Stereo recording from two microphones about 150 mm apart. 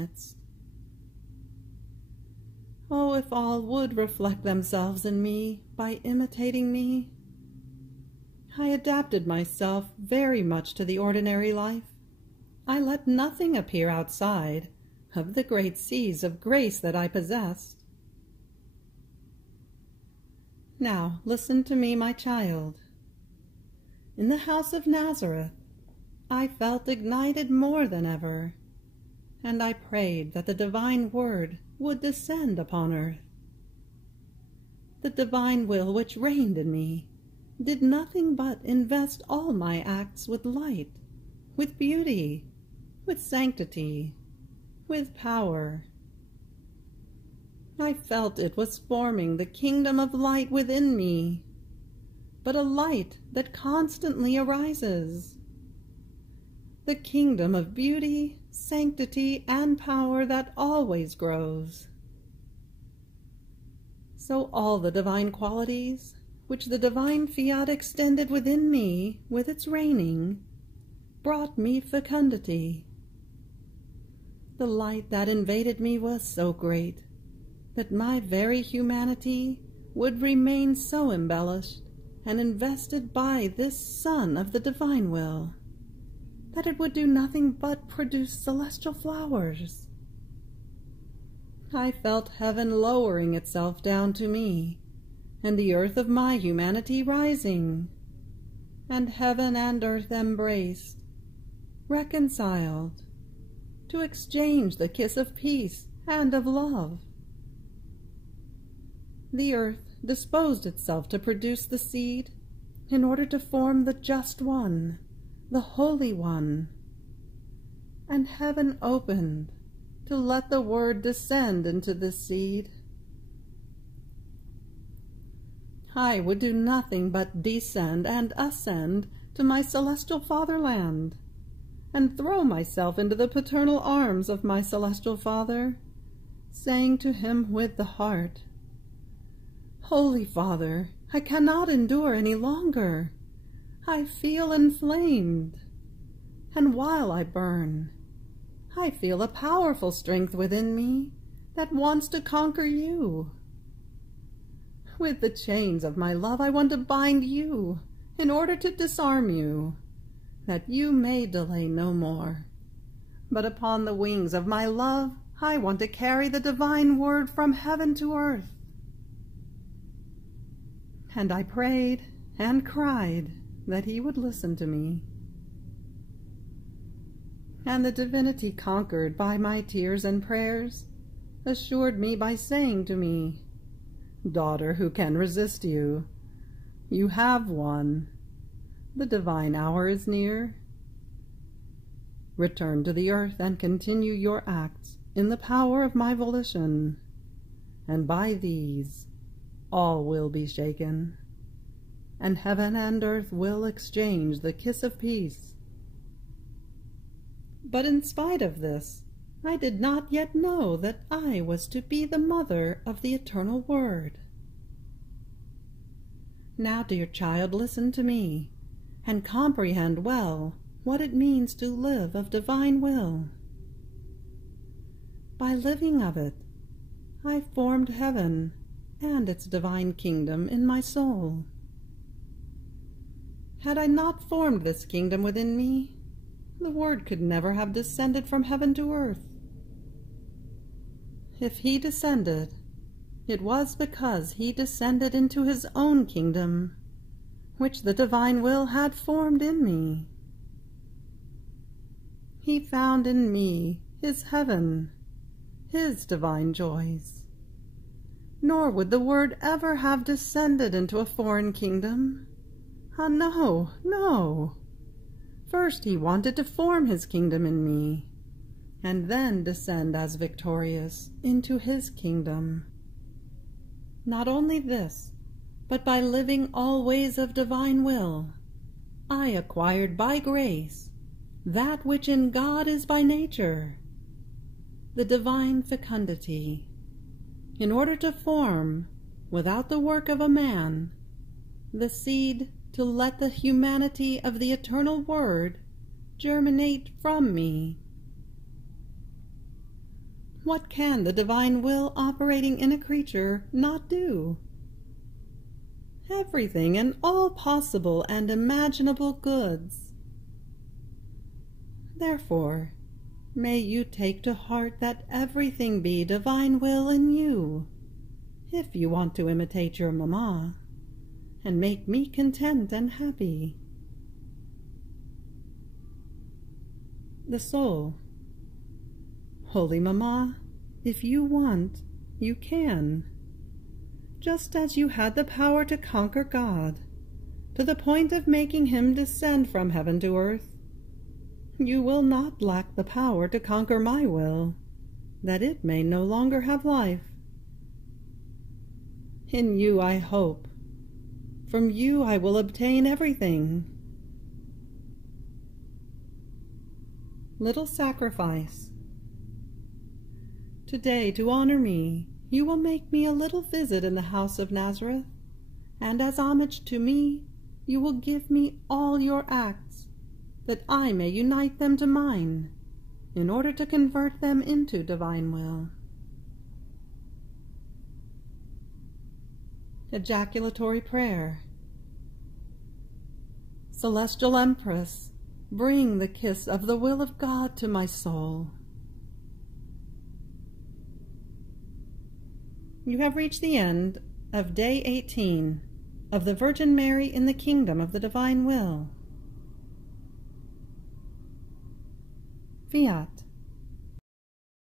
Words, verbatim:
Oh, if all would reflect themselves in me by imitating me. I adapted myself very much to the ordinary life. I let nothing appear outside of the great seas of grace that I possessed. Now listen to me, my child. In the house of Nazareth, I felt ignited more than ever, and I prayed that the divine word would descend upon earth. The divine will which reigned in me did nothing but invest all my acts with light, with beauty, with sanctity, with power. I felt it was forming the kingdom of light within me, but a light that constantly arises. The kingdom of beauty, sanctity, and power that always grows. So all the divine qualities, which the divine fiat extended within me with its reigning, brought me fecundity. The light that invaded me was so great that my very humanity would remain so embellished and invested by this Son of the divine will, that it would do nothing but produce celestial flowers. I felt heaven lowering itself down to me, and the earth of my humanity rising, and heaven and earth embraced, reconciled, to exchange the kiss of peace and of love. The earth disposed itself to produce the seed in order to form the just one, the Holy One, and heaven opened to let the word descend into this seed. I would do nothing but descend and ascend to my celestial fatherland, and throw myself into the paternal arms of my celestial Father, saying to him with the heart, Holy Father, I cannot endure any longer. I feel inflamed, and while I burn, I feel a powerful strength within me that wants to conquer you. With the chains of my love I want to bind you in order to disarm you, that you may delay no more. But upon the wings of my love I want to carry the divine word from heaven to earth. And I prayed and cried that he would listen to me. And the divinity conquered by my tears and prayers assured me by saying to me, Daughter, who can resist you? You have won. The divine hour is near. Return to the earth and continue your acts in the power of my volition, and by these all will be shaken, and heaven and earth will exchange the kiss of peace. But in spite of this, I did not yet know that I was to be the mother of the eternal Word. Now, dear child, listen to me, and comprehend well what it means to live of divine will. By living of it, I formed heaven and its divine kingdom in my soul. Had I not formed this kingdom within me, the Word could never have descended from heaven to earth. If he descended, it was because he descended into his own kingdom, which the divine will had formed in me. He found in me his heaven, his divine joys. Nor would the Word ever have descended into a foreign kingdom. Ah, no, no. First he wanted to form his kingdom in me, and then descend as victorious into his kingdom. Not only this, but by living all ways of divine will, I acquired by grace that which in God is by nature, the divine fecundity, in order to form, without the work of a man, the seed to let the humanity of the eternal Word germinate from me. What can the divine will operating in a creature not do? Everything and all possible and imaginable goods. Therefore, may you take to heart that everything be divine will in you, if you want to imitate your mamma, and make me content and happy. The soul. Holy Mamma, if you want, you can. Just as you had the power to conquer God, to the point of making him descend from heaven to earth, you will not lack the power to conquer my will, that it may no longer have life. In you I hope. From you I will obtain everything. Little sacrifice. Today, to honor me, you will make me a little visit in the house of Nazareth, and as homage to me, you will give me all your acts, that I may unite them to mine, in order to convert them into divine will. Ejaculatory prayer. Celestial Empress, bring the kiss of the will of God to my soul. You have reached the end of Day eighteen of the Virgin Mary in the Kingdom of the Divine Will. Fiat.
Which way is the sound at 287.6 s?
35° right (ahead or behind).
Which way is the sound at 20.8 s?
45° right (ahead or behind).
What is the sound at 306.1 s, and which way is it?
Speech, 40° right (ahead or behind).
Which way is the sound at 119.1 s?
30° right (ahead or behind).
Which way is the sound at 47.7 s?
40° right (ahead or behind).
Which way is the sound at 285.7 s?
40° right (ahead or behind).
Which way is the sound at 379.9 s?
35° right (ahead or behind).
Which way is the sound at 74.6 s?
35° right (ahead or behind).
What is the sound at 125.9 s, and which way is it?
A woman's voice, 35° right (ahead or behind).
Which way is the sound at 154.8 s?
25° right (ahead or behind).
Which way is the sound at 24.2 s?
50° right (ahead or behind).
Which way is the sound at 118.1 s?
25° right (ahead or behind).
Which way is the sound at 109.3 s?
35° right (ahead or behind).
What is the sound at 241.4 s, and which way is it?
A woman's voice, 35° right (ahead or behind).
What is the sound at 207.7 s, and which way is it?
Speech, 40° right (ahead or behind).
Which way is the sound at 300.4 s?
45° right (ahead or behind).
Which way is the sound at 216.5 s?
40° right (ahead or behind).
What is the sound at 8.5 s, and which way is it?
Speech, 40° right (ahead or behind).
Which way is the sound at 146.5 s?
30° right (ahead or behind).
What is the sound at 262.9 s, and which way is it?
A woman's voice, 25° right (ahead or behind).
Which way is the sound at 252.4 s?
25° right (ahead or behind).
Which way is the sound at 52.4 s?
35° right (ahead or behind).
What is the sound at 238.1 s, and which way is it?
A woman's voice, 45° right (ahead or behind).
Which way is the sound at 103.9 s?
35° right (ahead or behind).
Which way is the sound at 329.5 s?
45° right (ahead or behind).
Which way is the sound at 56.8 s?
40° right (ahead or behind).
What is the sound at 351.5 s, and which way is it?
Speech, 40° right (ahead or behind).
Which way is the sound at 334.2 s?
60° right (ahead or behind).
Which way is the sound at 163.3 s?
20° right (ahead or behind).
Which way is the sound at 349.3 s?
40° right (ahead or behind).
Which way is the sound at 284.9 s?
40° right (ahead or behind).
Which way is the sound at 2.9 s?
40° right (ahead or behind).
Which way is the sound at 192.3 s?
30° right (ahead or behind).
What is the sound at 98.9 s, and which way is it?
A woman's voice, 40° right (ahead or behind).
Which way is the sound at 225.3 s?
40° right (ahead or behind).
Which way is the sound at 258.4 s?
30° right (ahead or behind).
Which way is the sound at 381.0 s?
35° right (ahead or behind).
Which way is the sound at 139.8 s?
30° right (ahead or behind).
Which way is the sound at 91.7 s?
35° right (ahead or behind).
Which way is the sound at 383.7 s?
35° right (ahead or behind).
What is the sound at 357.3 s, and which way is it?
A woman's voice, 45° right (ahead or behind).